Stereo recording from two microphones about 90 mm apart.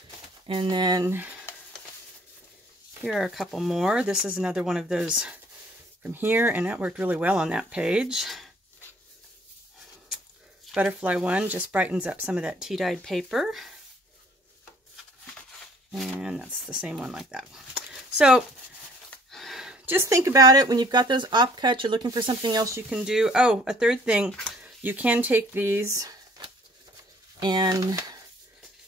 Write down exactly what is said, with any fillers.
And then here are a couple more. This is another one of those from here, and that worked really well on that page. Butterfly one just brightens up some of that tea-dyed paper. And that's the same one like that. So just think about it when you've got those offcuts, you're looking for something else you can do. Oh, a third thing, you can take these and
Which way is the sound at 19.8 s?
30° right (ahead or behind).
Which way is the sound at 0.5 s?
60° right (ahead or behind).